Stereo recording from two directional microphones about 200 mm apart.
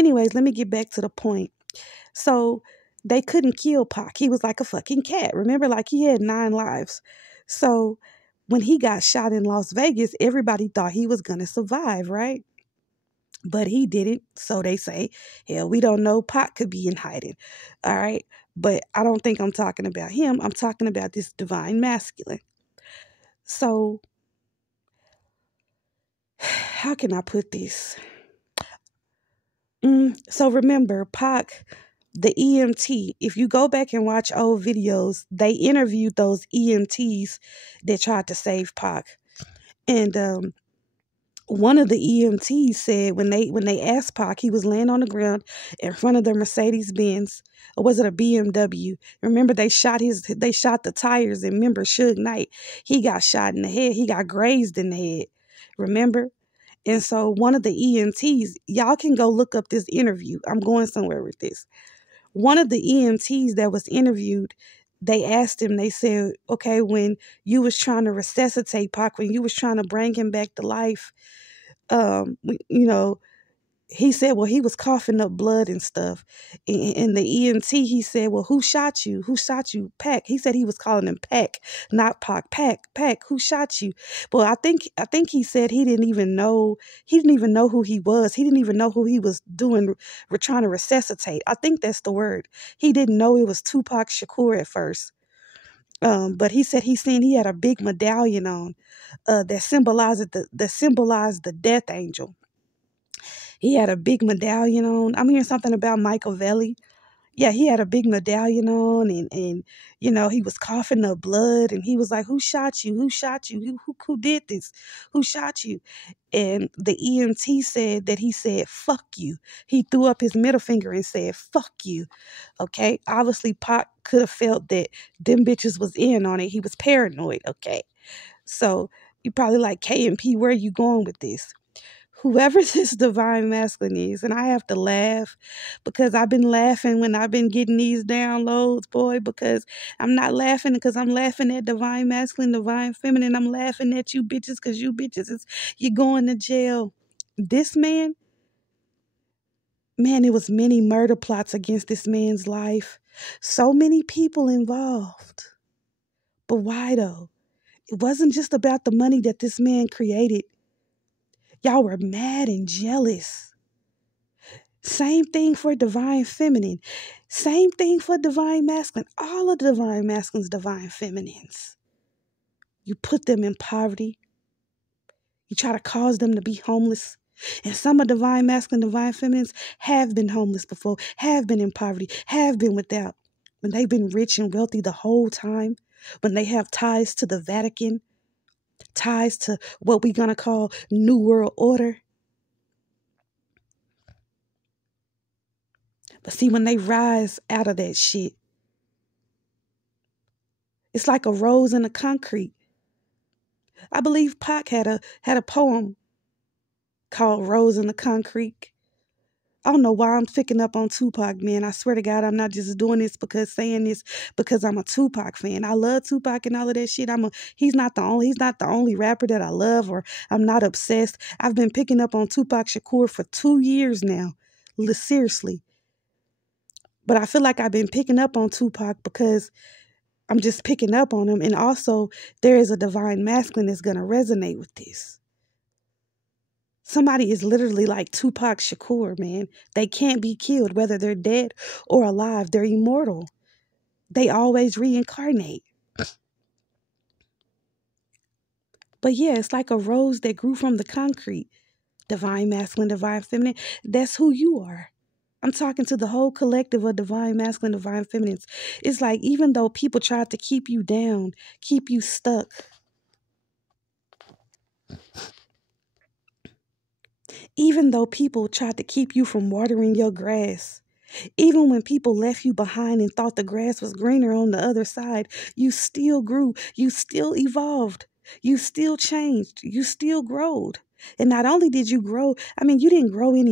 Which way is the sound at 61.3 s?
10° left (ahead or behind).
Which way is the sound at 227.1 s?
10° left (ahead or behind).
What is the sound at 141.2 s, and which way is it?
A woman's voice, 10° left (ahead or behind).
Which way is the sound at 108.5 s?
25° left (ahead or behind).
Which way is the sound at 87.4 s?
25° left (ahead or behind).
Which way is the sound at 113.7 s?
30° left (ahead or behind).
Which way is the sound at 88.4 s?
25° left (ahead or behind).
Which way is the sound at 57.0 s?
10° left (ahead or behind).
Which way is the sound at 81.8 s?
25° left (ahead or behind).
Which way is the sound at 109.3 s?
5° left (ahead or behind).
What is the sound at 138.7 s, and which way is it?
Speech, 30° left (ahead or behind).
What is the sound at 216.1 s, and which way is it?
Speech, 35° left (ahead or behind).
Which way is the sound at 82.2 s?
10° left (ahead or behind).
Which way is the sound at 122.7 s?
5° left (ahead or behind).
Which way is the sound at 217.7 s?
30° left (ahead or behind).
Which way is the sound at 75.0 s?
30° left (ahead or behind).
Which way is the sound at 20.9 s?
10° left (ahead or behind).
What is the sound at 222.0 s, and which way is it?
Speech, 30° left (ahead or behind).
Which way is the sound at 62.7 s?
10° left (ahead or behind).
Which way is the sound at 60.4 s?
25° left (ahead or behind).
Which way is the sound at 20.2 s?
25° left (ahead or behind).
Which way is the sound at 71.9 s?
10° left (ahead or behind).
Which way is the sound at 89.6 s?
25° left (ahead or behind).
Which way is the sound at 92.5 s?
10° left (ahead or behind).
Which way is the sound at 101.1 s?
10° left (ahead or behind).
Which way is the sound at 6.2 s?
25° left (ahead or behind).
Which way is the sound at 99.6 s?
25° left (ahead or behind).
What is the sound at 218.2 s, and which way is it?
Speech, 10° left (ahead or behind).